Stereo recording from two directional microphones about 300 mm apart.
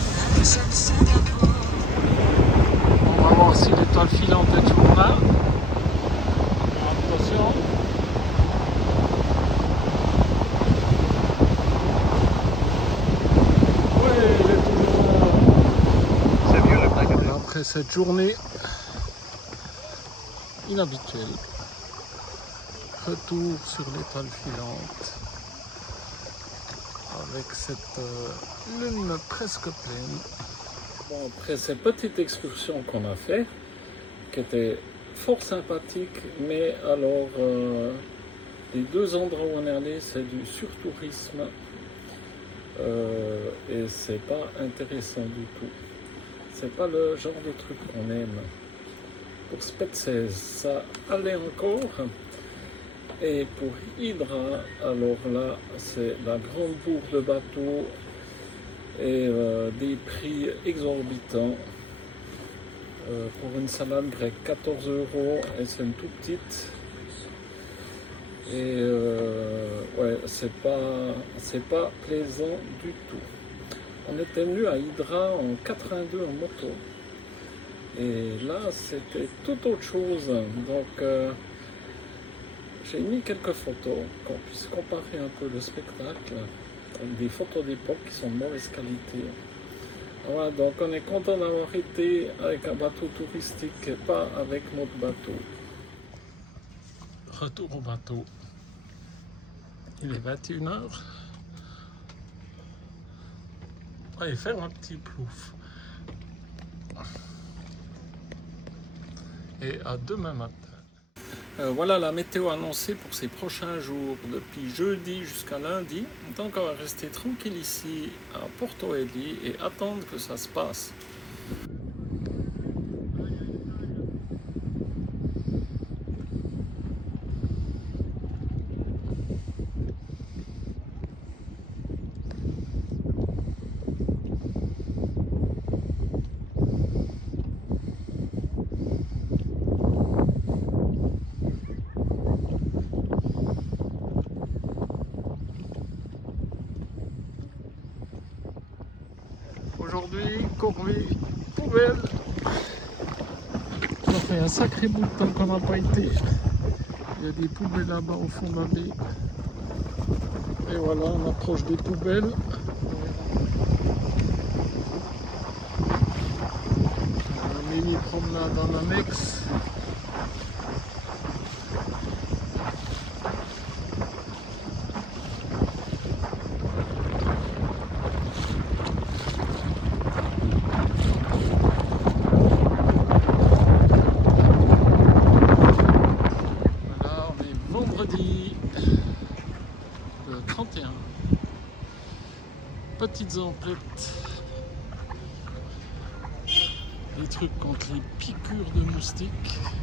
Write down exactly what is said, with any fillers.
On va voir si l'étoile filante est toujours là. Attention. Oui, elle est toujours là. C'est mieux le paquet. Après cette journée inhabituelle, retour sur l'étoile filante avec cette euh, lune presque pleine. Bon, après cette petite excursion qu'on a fait, qui était fort sympathique, mais alors euh, les deux endroits où on est allé, c'est du surtourisme euh, et c'est pas intéressant du tout. C'est pas le genre de truc qu'on aime. Pour Spetses, ça allait encore. Et pour Hydra, alors là, c'est la grande bourre de bateaux et euh, des prix exorbitants. Euh, pour une salade grecque, quatorze euros, et c'est une toute petite. Et euh, ouais, c'est pas, c'est pas plaisant du tout. On était venu à Hydra en quatre-vingt-deux en moto. Et là, c'était tout autre chose. Donc, euh, j'ai mis quelques photos, qu'on puisse comparer un peu le spectacle avec des photos d'époque qui sont de mauvaise qualité. Voilà, donc on est content d'avoir été avec un bateau touristique et pas avec notre bateau. Retour au bateau. Il est vingt et une heures. On va y faire un petit plouf. Et à demain matin. Euh, voilà la météo annoncée pour ces prochains jours, depuis jeudi jusqu'à lundi. Donc on va rester tranquille ici à Porto Heli et attendre que ça se passe. Aujourd'hui, corvée, poubelle. Ça fait un sacré bout de temps qu'on n'a pas été. Il y a des poubelles là-bas au fond de la baie. Et voilà, on approche des poubelles. Un mini promenade en annexe. Petites emplettes, des trucs contre les piqûres de moustiques.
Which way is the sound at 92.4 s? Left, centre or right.
Centre.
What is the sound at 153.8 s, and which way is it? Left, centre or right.
Boat, centre.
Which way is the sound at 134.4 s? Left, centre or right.
Centre.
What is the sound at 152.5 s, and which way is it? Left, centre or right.
Boat, centre.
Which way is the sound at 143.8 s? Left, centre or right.
Right.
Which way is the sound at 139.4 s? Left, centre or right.
Right.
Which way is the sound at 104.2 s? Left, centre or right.
Centre.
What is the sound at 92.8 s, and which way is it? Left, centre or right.
Speech, centre.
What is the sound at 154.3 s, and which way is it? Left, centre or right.
Speech, centre.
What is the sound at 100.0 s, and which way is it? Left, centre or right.
Speech, centre.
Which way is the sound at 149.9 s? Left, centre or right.
Centre.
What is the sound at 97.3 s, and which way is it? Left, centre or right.
Speech, left.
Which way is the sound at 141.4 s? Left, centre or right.
Right.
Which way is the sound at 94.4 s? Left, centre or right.
Centre.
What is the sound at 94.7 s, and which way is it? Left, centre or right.
Speech, centre.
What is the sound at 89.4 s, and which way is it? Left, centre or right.
Speech, centre.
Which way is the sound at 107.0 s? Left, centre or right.
Centre.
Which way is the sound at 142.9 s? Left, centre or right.
Right.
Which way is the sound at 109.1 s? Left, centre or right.
Centre.